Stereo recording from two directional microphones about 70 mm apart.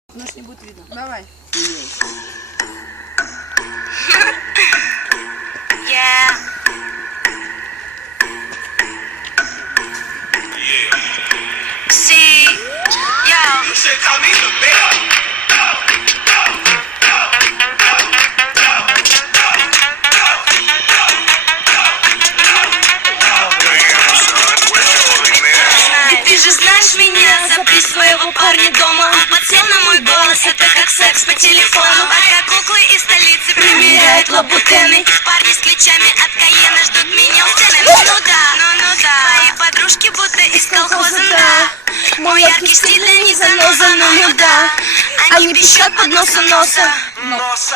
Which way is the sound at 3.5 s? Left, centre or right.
Left.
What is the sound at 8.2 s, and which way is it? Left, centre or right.
Music, left.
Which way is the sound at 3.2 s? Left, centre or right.
Left.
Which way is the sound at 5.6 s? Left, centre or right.
Left.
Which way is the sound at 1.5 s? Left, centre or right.
Left.